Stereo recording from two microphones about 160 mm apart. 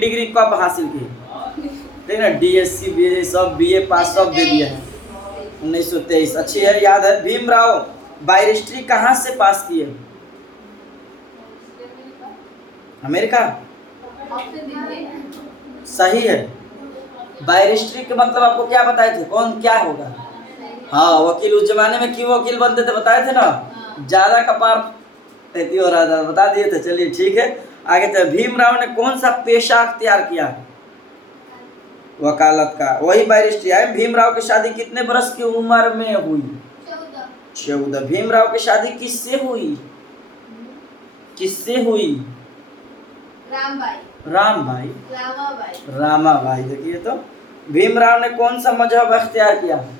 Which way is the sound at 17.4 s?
20° left (ahead or behind).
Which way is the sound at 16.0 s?
15° left (ahead or behind).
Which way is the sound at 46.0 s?
20° left (ahead or behind).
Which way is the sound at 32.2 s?
20° left (ahead or behind).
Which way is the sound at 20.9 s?
30° left (ahead or behind).